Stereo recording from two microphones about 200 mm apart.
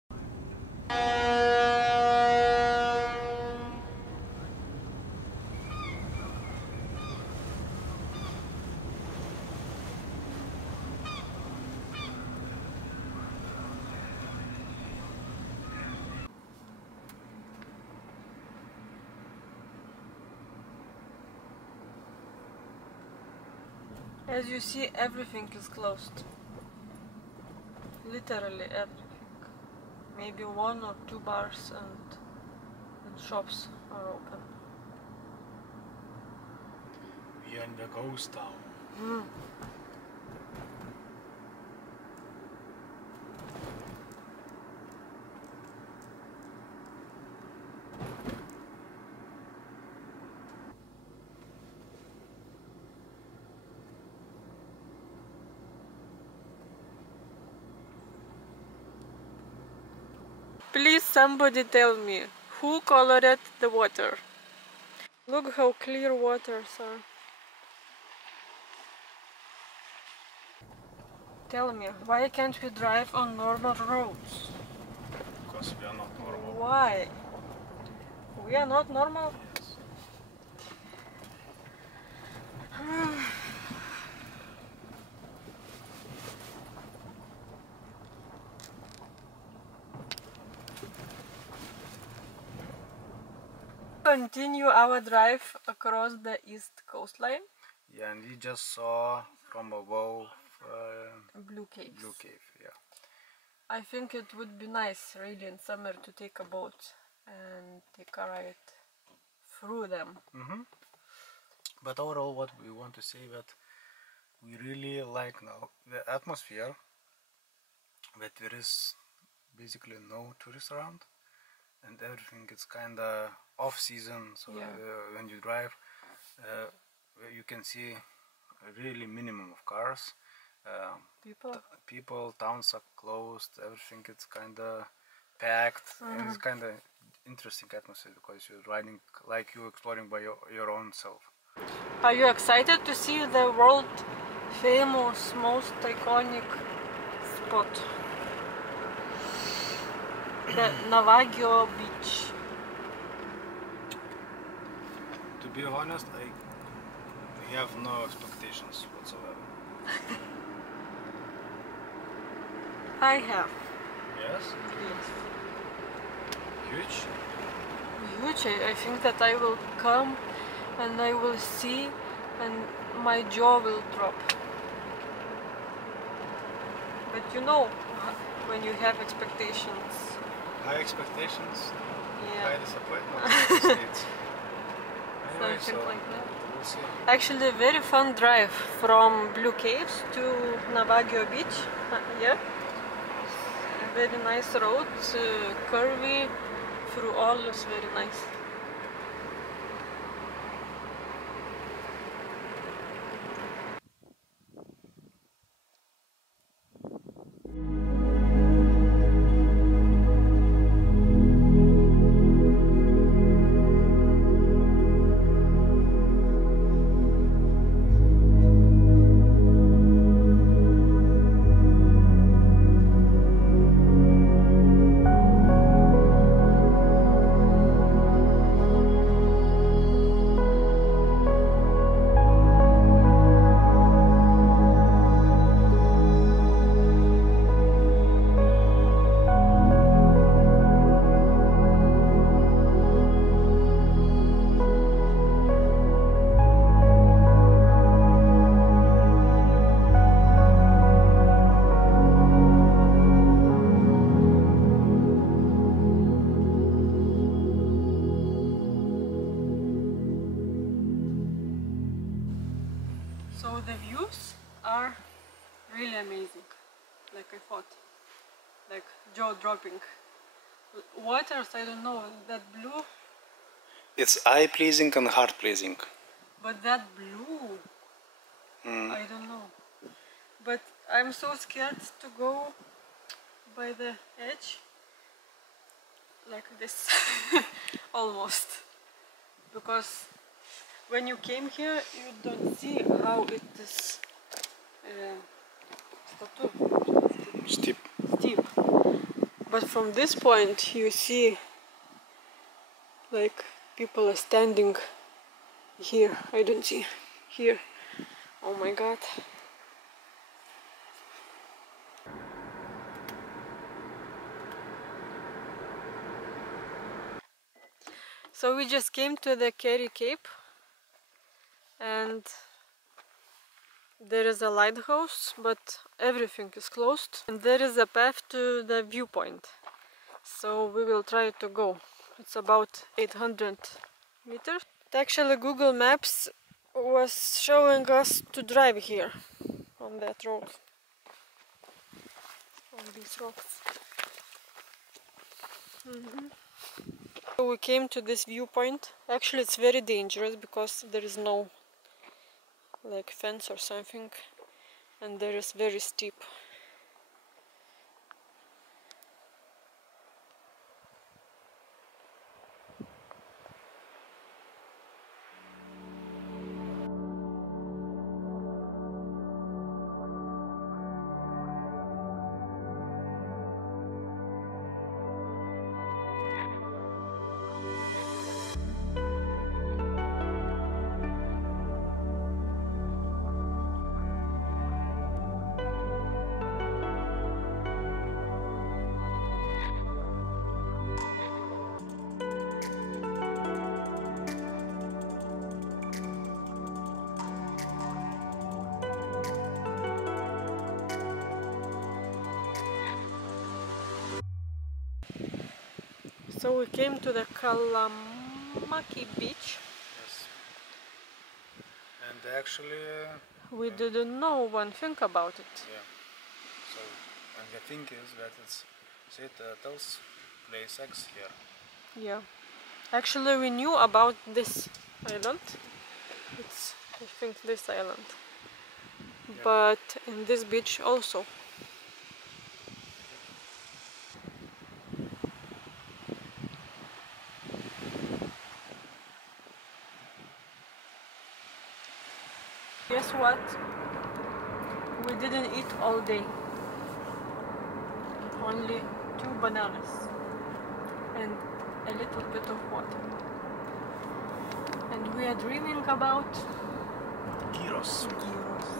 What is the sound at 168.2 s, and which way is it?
Speech, 5° left (ahead or behind).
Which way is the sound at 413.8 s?
5° left (ahead or behind).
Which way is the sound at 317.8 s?
5° left (ahead or behind).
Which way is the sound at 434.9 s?
35° left (ahead or behind).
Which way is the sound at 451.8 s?
10° left (ahead or behind).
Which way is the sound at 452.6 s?
20° left (ahead or behind).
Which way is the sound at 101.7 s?
10° left (ahead or behind).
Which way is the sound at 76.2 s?
15° left (ahead or behind).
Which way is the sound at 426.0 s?
10° left (ahead or behind).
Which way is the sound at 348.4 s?
10° left (ahead or behind).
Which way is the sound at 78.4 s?
10° left (ahead or behind).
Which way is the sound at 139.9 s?
15° left (ahead or behind).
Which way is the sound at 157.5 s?
10° left (ahead or behind).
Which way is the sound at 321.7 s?
10° left (ahead or behind).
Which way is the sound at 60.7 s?
5° left (ahead or behind).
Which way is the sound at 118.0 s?
10° left (ahead or behind).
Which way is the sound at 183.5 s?
5° left (ahead or behind).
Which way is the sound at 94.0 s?
10° left (ahead or behind).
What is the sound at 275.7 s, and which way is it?
Speech, 15° left (ahead or behind).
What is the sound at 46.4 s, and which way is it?
Vehicle, 20° left (ahead or behind).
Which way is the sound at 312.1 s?
20° left (ahead or behind).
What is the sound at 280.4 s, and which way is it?
Speech, 10° left (ahead or behind).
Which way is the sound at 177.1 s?
10° left (ahead or behind).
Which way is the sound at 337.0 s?
5° left (ahead or behind).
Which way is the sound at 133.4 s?
15° left (ahead or behind).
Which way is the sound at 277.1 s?
25° left (ahead or behind).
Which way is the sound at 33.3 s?
5° left (ahead or behind).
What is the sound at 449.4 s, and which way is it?
Speech, 10° left (ahead or behind).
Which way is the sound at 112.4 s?
15° left (ahead or behind).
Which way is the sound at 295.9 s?
25° left (ahead or behind).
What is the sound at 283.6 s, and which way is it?
Speech, 10° left (ahead or behind).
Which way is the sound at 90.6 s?
10° left (ahead or behind).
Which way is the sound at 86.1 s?
10° left (ahead or behind).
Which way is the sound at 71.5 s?
10° left (ahead or behind).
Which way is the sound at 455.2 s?
10° left (ahead or behind).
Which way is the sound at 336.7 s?
15° left (ahead or behind).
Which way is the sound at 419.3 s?
25° left (ahead or behind).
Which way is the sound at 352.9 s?
5° left (ahead or behind).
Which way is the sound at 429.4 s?
5° left (ahead or behind).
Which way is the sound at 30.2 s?
10° left (ahead or behind).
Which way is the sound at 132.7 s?
30° left (ahead or behind).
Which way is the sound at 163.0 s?
10° left (ahead or behind).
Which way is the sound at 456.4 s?
30° left (ahead or behind).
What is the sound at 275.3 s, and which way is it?
Speech, 5° left (ahead or behind).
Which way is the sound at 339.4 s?
30° left (ahead or behind).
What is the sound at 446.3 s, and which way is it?
Vehicle, 25° left (ahead or behind).